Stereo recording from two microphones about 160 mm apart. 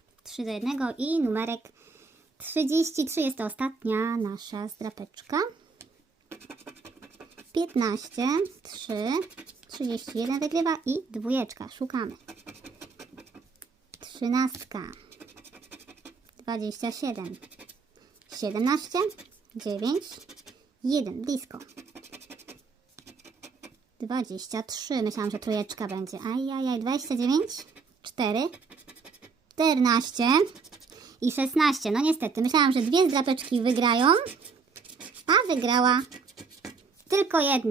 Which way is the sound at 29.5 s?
25° right (ahead or behind).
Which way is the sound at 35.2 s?
30° right (ahead or behind).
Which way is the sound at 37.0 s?
15° right (ahead or behind).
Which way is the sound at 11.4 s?
25° right (ahead or behind).